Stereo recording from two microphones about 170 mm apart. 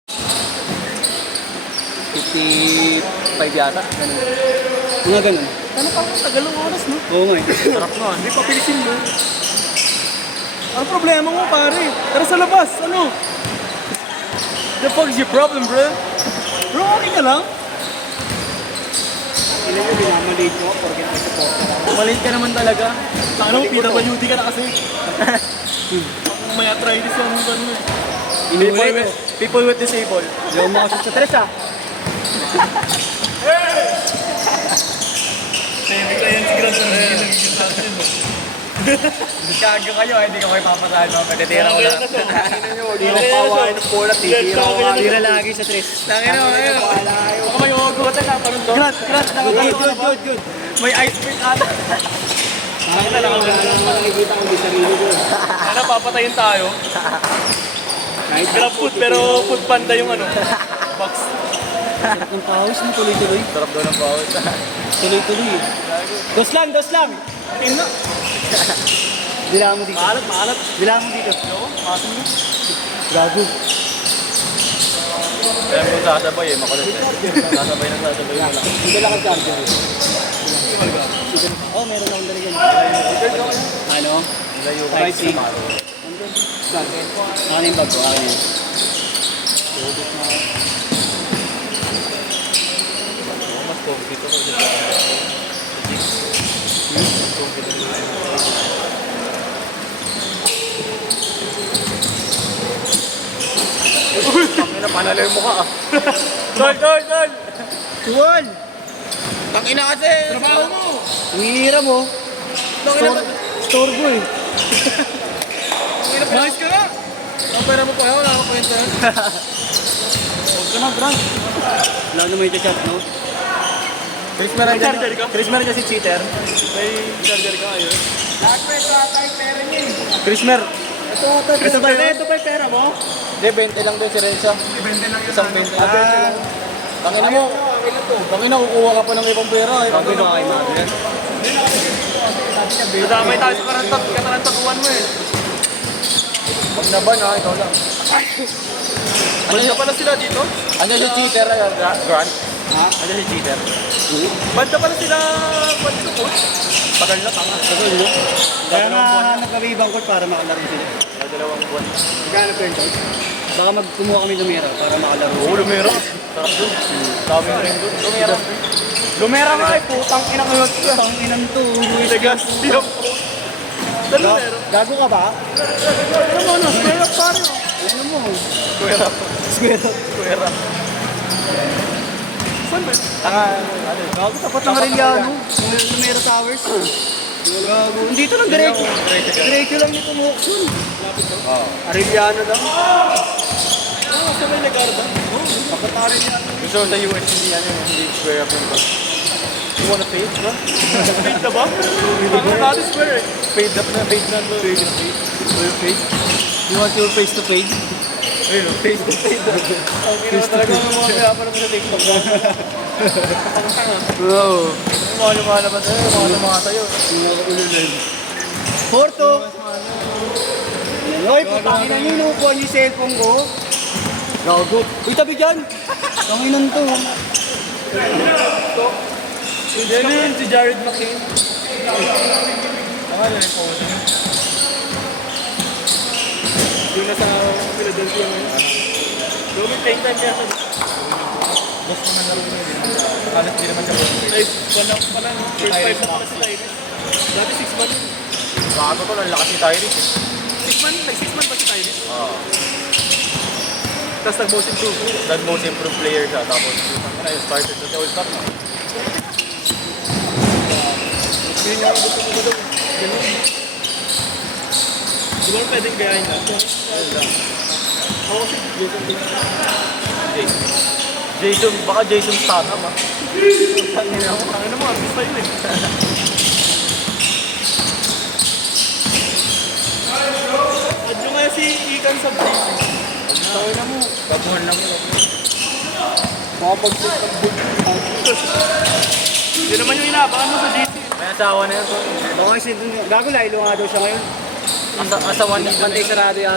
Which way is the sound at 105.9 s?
Centre (ahead or behind).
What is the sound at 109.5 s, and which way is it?
A man's voice, 85° left.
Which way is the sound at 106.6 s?
10° right (ahead or behind).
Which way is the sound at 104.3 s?
Centre (ahead or behind).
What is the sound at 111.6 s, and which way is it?
Speech, 45° left (ahead or behind).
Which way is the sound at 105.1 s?
10° right (ahead or behind).